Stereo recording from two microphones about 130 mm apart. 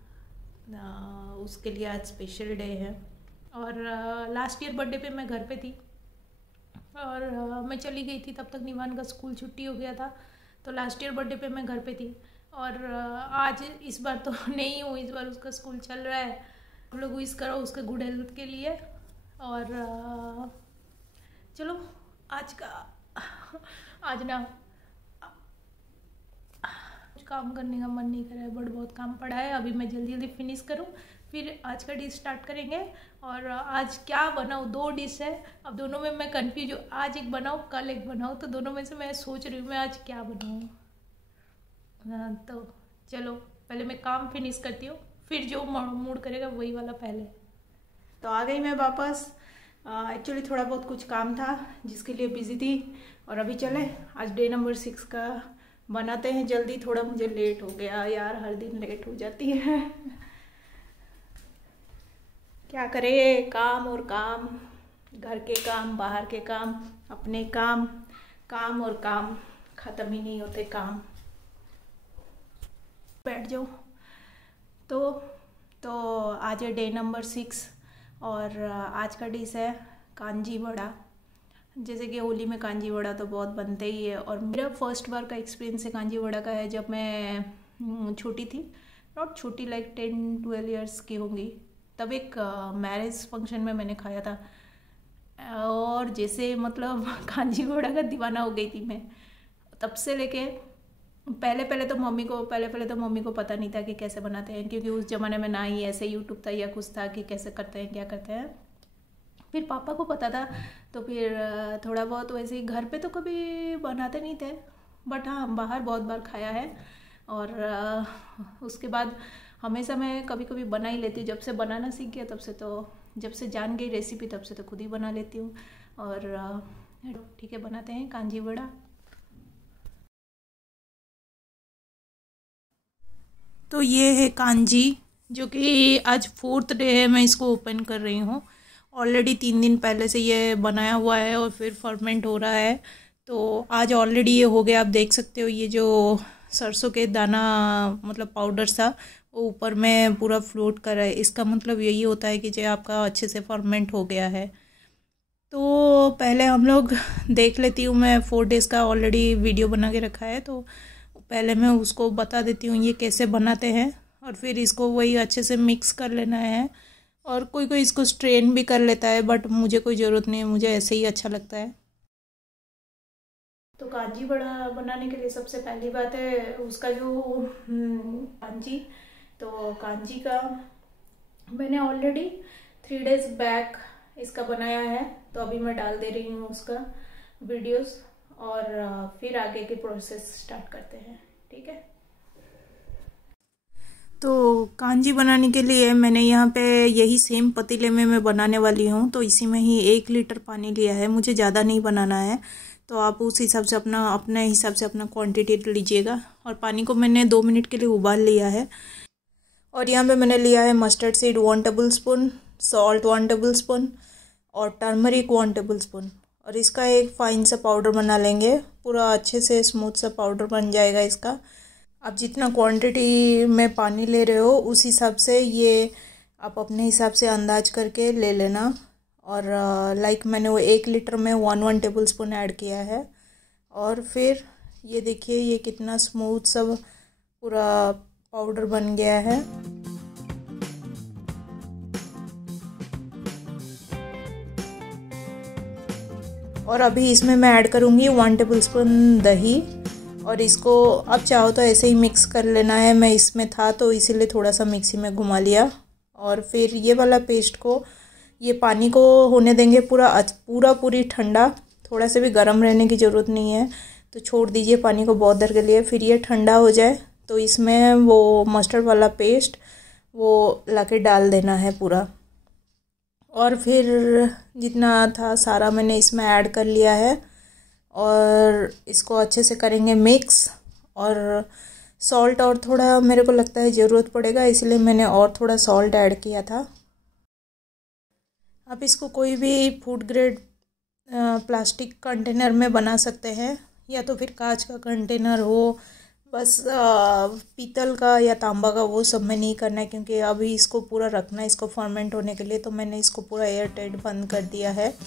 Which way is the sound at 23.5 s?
10° right (ahead or behind).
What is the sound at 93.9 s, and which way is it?
Speech, centre (ahead or behind).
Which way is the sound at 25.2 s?
5° left (ahead or behind).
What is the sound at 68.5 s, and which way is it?
A woman's voice, centre (ahead or behind).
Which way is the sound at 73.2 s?
Centre (ahead or behind).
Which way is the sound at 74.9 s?
5° left (ahead or behind).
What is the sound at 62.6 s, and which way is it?
A woman's voice, 5° right (ahead or behind).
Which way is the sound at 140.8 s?
10° left (ahead or behind).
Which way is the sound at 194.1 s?
20° left (ahead or behind).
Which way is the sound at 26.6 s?
5° right (ahead or behind).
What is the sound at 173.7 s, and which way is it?
A woman's voice, 10° left (ahead or behind).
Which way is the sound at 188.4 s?
15° left (ahead or behind).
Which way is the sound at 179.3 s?
15° left (ahead or behind).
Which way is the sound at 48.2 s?
Centre (ahead or behind).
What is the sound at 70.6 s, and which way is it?
A woman's voice, 10° left (ahead or behind).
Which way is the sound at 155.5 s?
15° left (ahead or behind).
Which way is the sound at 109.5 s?
Centre (ahead or behind).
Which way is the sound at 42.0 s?
Centre (ahead or behind).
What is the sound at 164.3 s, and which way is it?
A woman's voice, 20° left (ahead or behind).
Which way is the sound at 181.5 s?
15° left (ahead or behind).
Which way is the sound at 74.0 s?
10° left (ahead or behind).